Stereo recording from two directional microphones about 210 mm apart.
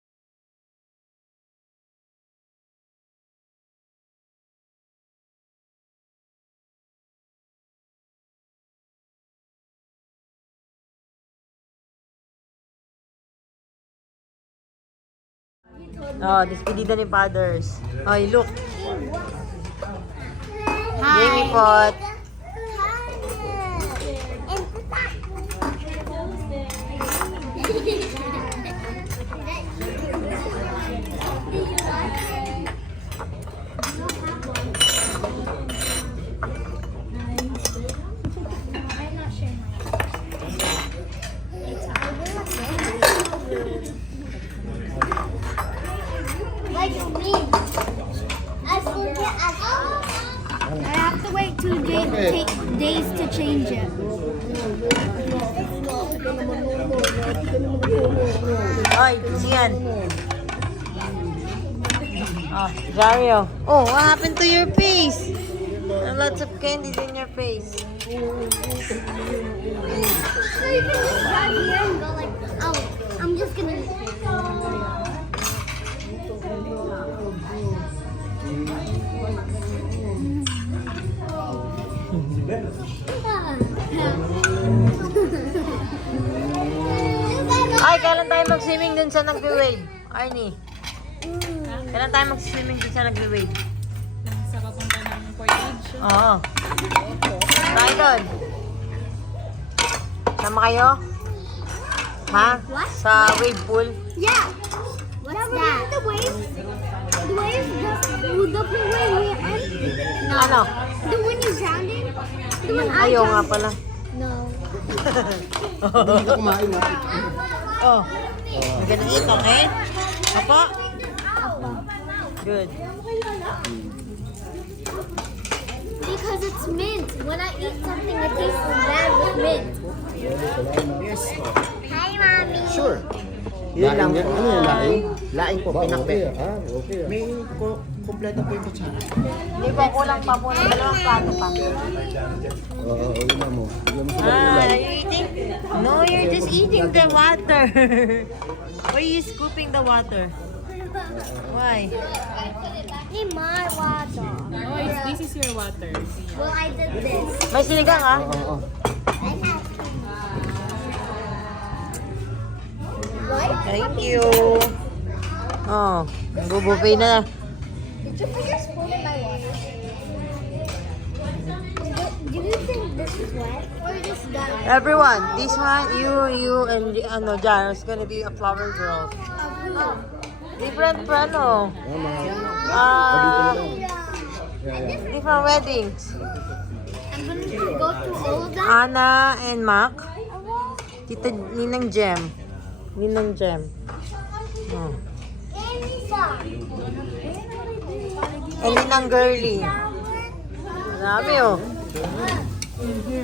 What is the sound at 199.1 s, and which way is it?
Speech, 15° right (ahead or behind).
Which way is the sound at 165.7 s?
10° right (ahead or behind).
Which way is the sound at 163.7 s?
30° right (ahead or behind).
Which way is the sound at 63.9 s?
25° right (ahead or behind).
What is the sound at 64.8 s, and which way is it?
A child's voice, 30° right (ahead or behind).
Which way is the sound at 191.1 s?
15° right (ahead or behind).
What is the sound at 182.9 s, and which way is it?
Children playing, 5° left (ahead or behind).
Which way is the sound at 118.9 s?
35° left (ahead or behind).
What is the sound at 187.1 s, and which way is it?
Speech, centre (ahead or behind).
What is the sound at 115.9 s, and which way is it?
Speech, 25° left (ahead or behind).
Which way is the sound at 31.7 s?
Centre (ahead or behind).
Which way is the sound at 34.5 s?
Centre (ahead or behind).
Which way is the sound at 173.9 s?
Centre (ahead or behind).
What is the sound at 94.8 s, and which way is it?
Dishes, centre (ahead or behind).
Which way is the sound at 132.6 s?
Centre (ahead or behind).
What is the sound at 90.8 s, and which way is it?
Dishes, centre (ahead or behind).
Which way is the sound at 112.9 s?
5° right (ahead or behind).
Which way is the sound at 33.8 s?
Centre (ahead or behind).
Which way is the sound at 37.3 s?
Centre (ahead or behind).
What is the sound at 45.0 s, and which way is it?
Clip-clop, centre (ahead or behind).